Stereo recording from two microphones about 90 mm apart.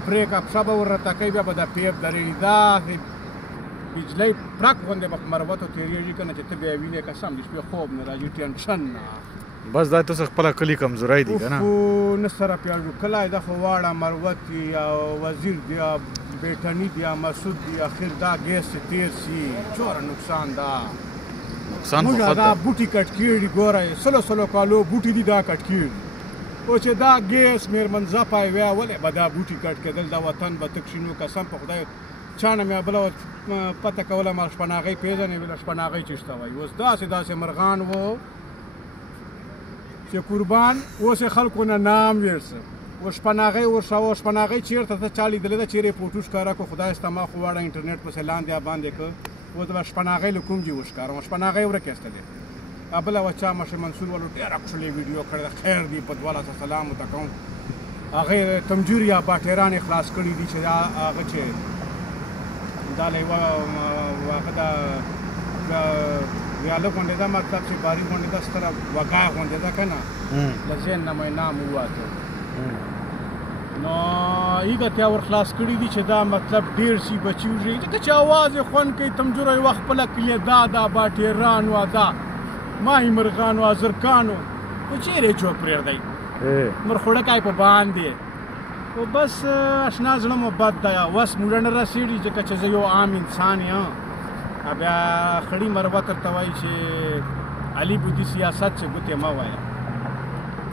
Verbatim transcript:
پرېکړه پښه به ورته کوي بیا به دا پیپ درېږي داسې بجلۍ پړک غوندې به په مروتو تېرېږي که نه چې ته بیا یې وینې قسم د شپې خوب نه راځي ټینشن نه بس دا تاسو خپله کلي کمزوری دی که نه نه سره پیاږو کلی دا خو واړه مروت دي یا وزیر دی یا بیټني دی یا مسعود دی اخر دا ګیس تېر سي چوره نقصان دا نقصان موږ دا بوټي کټ کېږي ګوره سلو سلو کالو بوټي دي دا کټ کېږي او چې دا ګیس میرمن زپای ویا ولې به دا بوټي کټ کېدل دا وطن به تک شي نو قسم په خدای چا نه مې بله پته کوله ما شپناغۍ پېژنې ویله شپناغۍ چې شته وایي اوس داسې داسې مرغان وو چې قربان اوس یې خلکو نه نام ویرسه اوس شپناغۍ ورشه و شپناغۍ چېرته ته چا لیدلې ده چېرې فوټو ښکاره کړو خدای سته ما خو واړه انټرنېټ پسې لاندې باندې کړ اوس به شپناغۍ له کوم ځای وښکارم شپناغۍ ورکېستلې بله وه چا مشر منصور والو ډېره ښکلې ویډیو کړې ده خیر دی په دوه لاسه سلام ورته کوم هغې تمجور یا باټیران یې خلاص کړي دي چې هغه چې دا له یوه هغه دا ویاله غوندې ده مطلب چې باري غوندې ده ستره وګای غوندې ده که نه له ذهن نه مې نام وواته نو هغه تیا ور خلاص کړي دي چې دا مطلب ډېر شي بچي وژي ځکه چې اواز یې خوند کوي تمجوره یې وخت خپله کلي دا دا باټیران و دا ماهي مرغانو ازرکانو خو چېرې چوک پرېږدئ مرخوړکی په باندې خو بس اشنا زړه مو بد دی وس موږ نه رسېږي ځکه چې زه یو عام انسان یم بیا خړي مروت ورته وایي چې علي بودي سیاست چې ګوتې مه وایه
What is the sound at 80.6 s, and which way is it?
Speech, 70° left (ahead or behind).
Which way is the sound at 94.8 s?
70° left (ahead or behind).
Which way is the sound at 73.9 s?
60° left (ahead or behind).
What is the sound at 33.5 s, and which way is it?
Speech, 60° left (ahead or behind).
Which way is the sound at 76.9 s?
60° left (ahead or behind).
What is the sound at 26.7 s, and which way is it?
Speech, 70° left (ahead or behind).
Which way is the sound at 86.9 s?
90° left.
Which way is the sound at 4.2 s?
65° left (ahead or behind).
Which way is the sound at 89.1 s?
75° left (ahead or behind).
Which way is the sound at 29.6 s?
65° left (ahead or behind).